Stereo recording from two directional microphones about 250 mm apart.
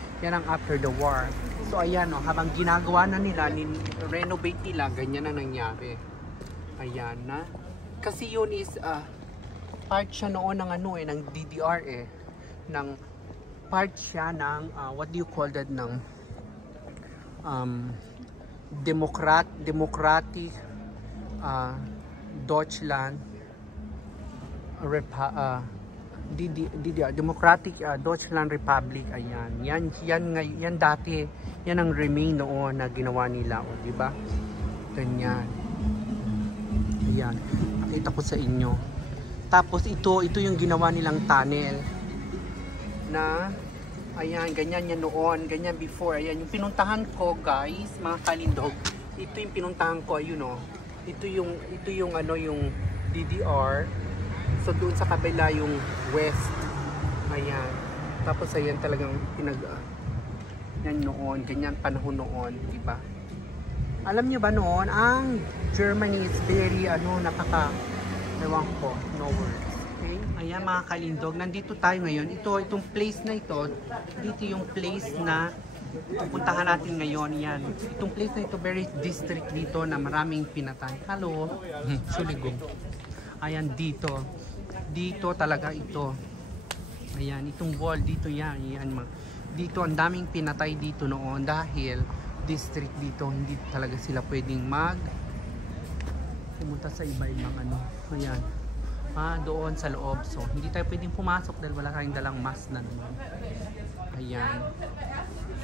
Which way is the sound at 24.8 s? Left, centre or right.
Centre.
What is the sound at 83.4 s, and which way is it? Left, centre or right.
A man's voice, centre.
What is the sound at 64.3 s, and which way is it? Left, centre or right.
Speech, centre.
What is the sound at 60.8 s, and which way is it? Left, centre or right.
Speech, centre.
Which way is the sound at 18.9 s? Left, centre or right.
Centre.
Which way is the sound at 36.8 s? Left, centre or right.
Centre.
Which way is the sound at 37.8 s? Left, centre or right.
Centre.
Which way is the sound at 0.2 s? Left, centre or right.
Centre.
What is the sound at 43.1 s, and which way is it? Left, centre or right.
Speech, centre.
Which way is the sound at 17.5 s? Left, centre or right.
Centre.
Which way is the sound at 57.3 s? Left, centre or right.
Centre.